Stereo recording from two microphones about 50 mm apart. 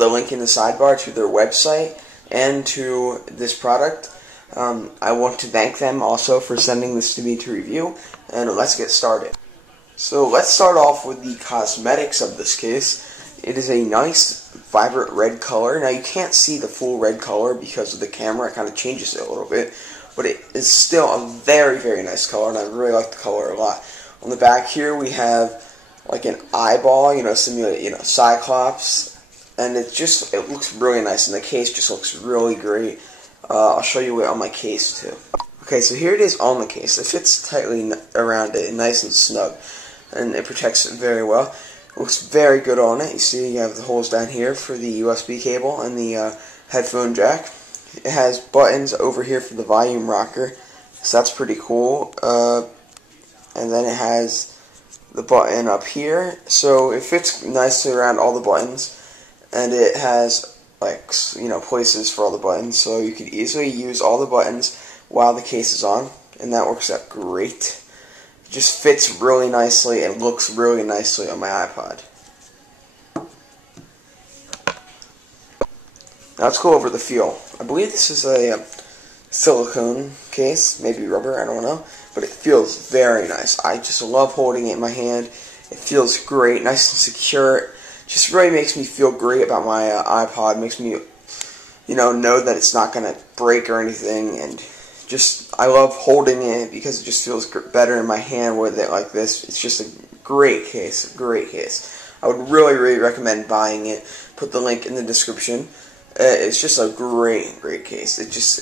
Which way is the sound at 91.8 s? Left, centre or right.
Right.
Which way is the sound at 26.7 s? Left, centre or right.
Right.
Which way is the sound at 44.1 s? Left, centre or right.
Right.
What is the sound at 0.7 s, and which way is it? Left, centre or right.
Speech, right.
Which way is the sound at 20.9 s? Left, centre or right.
Right.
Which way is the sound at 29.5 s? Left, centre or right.
Right.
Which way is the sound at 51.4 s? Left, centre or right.
Right.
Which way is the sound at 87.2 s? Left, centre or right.
Right.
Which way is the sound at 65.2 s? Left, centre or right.
Right.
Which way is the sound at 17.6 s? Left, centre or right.
Right.